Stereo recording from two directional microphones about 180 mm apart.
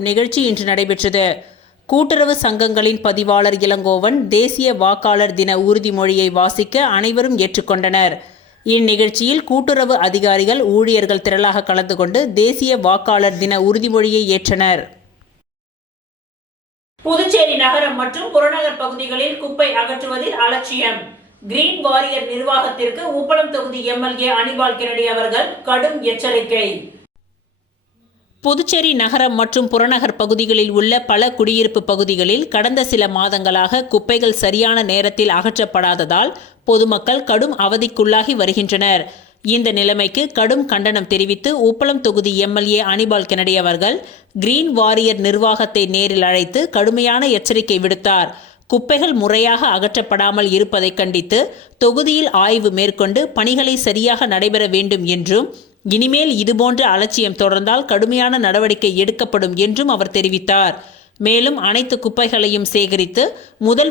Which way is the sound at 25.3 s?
10° right (ahead or behind).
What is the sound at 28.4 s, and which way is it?
Speech, 35° left (ahead or behind).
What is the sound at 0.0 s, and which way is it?
Speech, 35° left (ahead or behind).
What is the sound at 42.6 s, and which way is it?
Speech, 40° left (ahead or behind).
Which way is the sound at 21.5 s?
10° right (ahead or behind).